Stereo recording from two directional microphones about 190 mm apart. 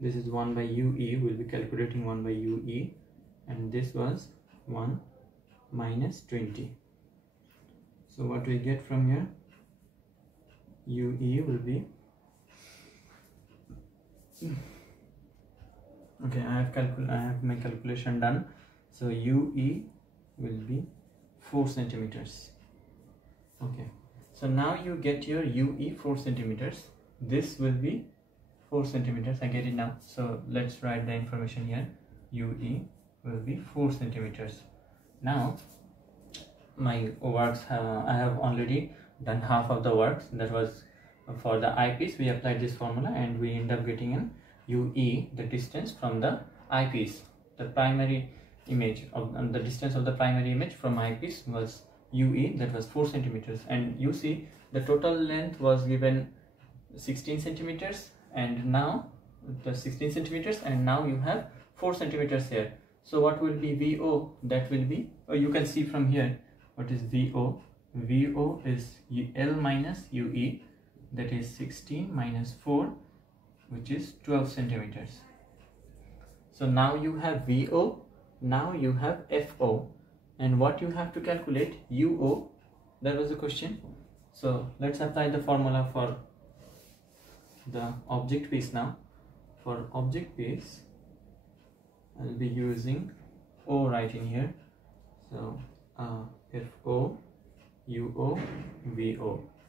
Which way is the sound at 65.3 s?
10° left (ahead or behind).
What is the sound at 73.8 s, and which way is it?
Speech, centre (ahead or behind).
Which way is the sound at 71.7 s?
Centre (ahead or behind).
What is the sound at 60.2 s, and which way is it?
Speech, 25° left (ahead or behind).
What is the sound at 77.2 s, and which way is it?
Speech, 25° left (ahead or behind).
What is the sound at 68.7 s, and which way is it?
Speech, 5° left (ahead or behind).